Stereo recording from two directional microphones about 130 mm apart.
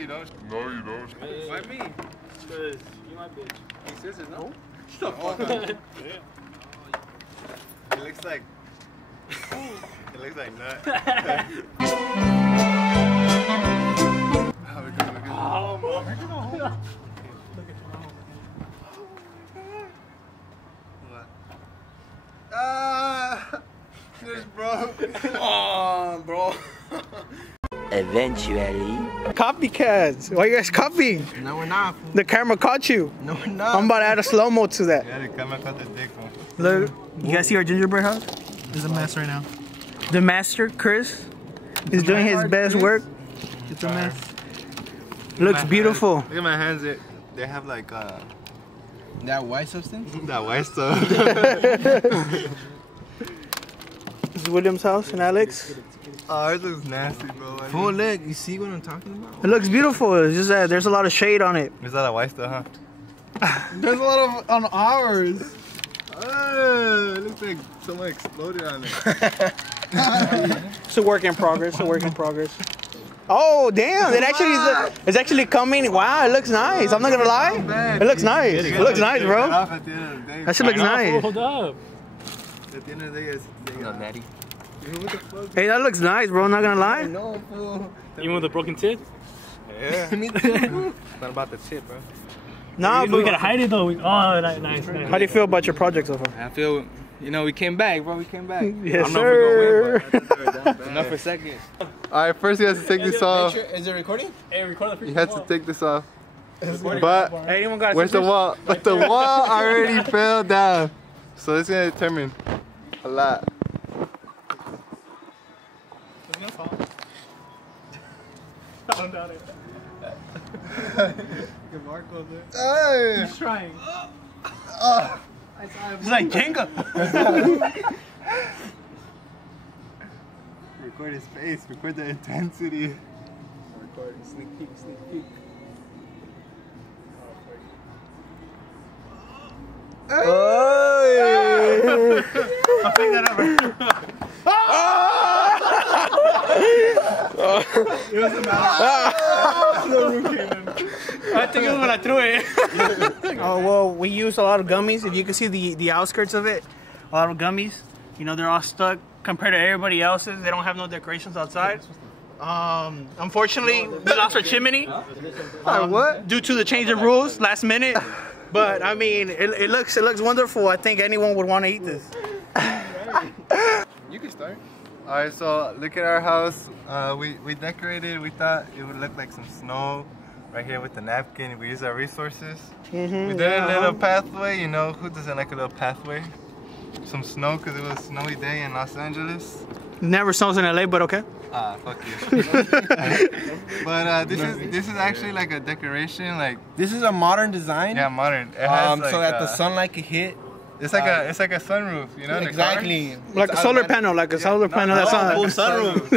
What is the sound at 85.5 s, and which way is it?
Speech, 10° left (ahead or behind).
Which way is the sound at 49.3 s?
20° right (ahead or behind).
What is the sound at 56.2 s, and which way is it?
Speech, 20° left (ahead or behind).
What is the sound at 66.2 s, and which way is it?
Speech, 25° left (ahead or behind).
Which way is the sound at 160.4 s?
10° left (ahead or behind).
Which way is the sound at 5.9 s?
10° left (ahead or behind).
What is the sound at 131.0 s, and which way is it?
Speech, 30° right (ahead or behind).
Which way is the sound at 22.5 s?
5° left (ahead or behind).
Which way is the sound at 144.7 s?
5° left (ahead or behind).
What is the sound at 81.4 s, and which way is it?
Speech, 10° right (ahead or behind).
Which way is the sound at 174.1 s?
10° right (ahead or behind).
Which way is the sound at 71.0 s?
5° right (ahead or behind).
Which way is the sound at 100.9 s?
20° right (ahead or behind).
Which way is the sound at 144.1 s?
35° left (ahead or behind).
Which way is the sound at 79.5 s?
15° left (ahead or behind).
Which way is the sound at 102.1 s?
10° left (ahead or behind).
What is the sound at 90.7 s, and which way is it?
Speech, 15° left (ahead or behind).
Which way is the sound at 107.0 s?
5° right (ahead or behind).